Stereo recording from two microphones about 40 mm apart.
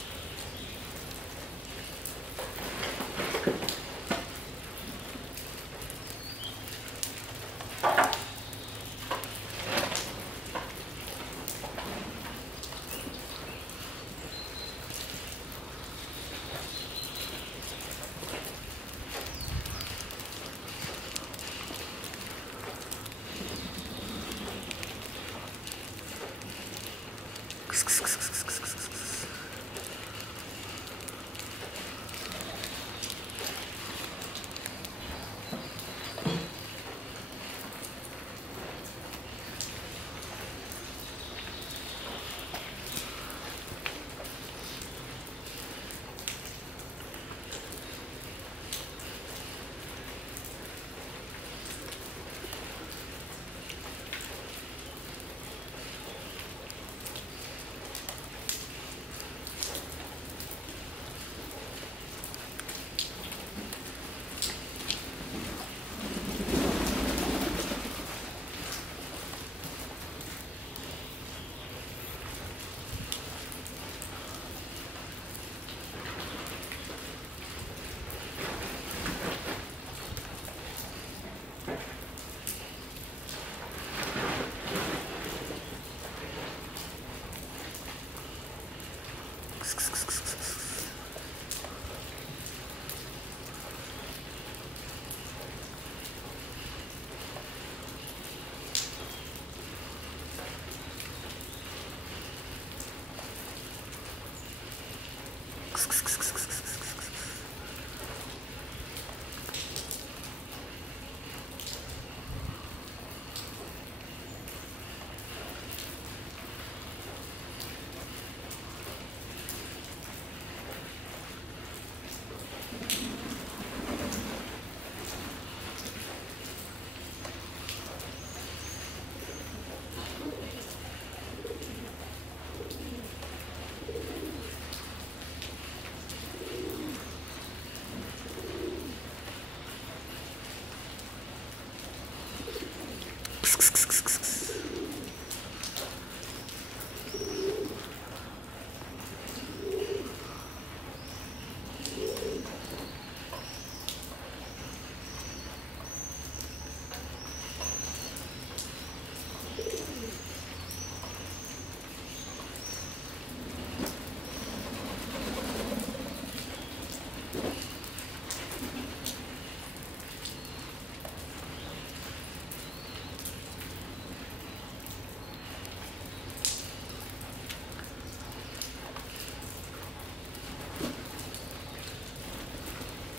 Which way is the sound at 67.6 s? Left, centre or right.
Centre.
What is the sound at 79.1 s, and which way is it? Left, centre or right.
Rain, centre.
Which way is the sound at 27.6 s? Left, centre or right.
Centre.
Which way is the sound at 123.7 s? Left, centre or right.
Centre.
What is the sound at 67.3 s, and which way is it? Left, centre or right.
Pigeon, centre.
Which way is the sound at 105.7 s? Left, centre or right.
Centre.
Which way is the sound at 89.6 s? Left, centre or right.
Centre.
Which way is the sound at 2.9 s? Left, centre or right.
Right.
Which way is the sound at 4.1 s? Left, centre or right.
Right.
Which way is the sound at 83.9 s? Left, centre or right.
Right.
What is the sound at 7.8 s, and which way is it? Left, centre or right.
Frying, centre.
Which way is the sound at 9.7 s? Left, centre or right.
Right.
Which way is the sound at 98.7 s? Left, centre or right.
Left.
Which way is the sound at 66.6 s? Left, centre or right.
Centre.